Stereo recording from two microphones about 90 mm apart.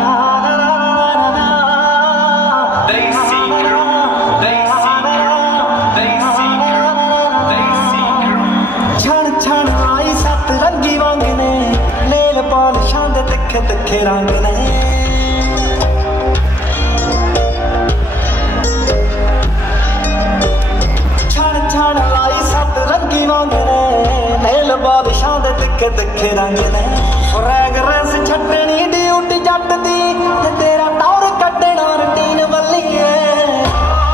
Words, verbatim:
तिखे रंग ने छण छण लाई सत रंगी वांग ने नेल बादशाह दे तिखे तिखे रंग ने फ्रैगरेंस छटनी ड्यूटी जट दी ते तेरा टौर कड्डना रूटीन वल्ली है।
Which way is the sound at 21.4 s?
20° left (ahead or behind).